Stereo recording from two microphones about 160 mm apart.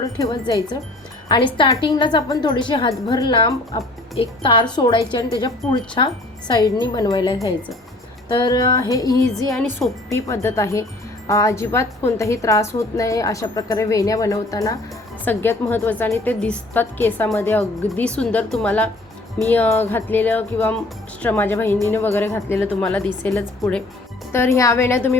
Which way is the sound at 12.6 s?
20° left (ahead or behind).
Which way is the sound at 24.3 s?
15° left (ahead or behind).